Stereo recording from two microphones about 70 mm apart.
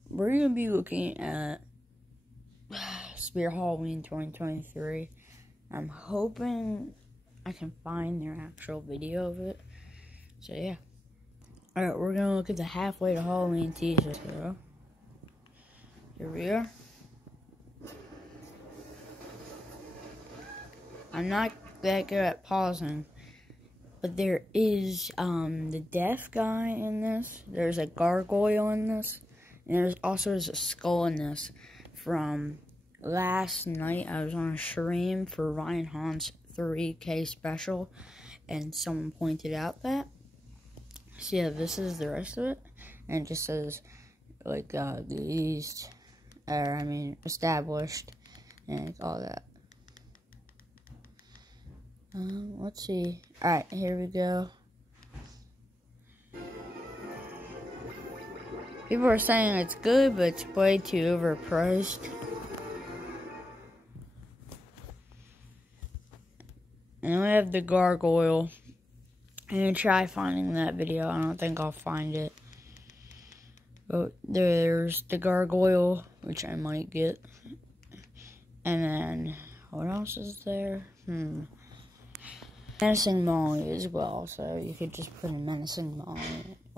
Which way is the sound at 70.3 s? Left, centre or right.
Right.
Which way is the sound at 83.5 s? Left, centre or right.
Right.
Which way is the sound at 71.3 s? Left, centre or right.
Right.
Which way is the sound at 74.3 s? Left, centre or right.
Right.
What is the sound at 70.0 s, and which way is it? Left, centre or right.
Speech, centre.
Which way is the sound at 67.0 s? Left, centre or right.
Right.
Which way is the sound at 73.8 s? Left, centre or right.
Right.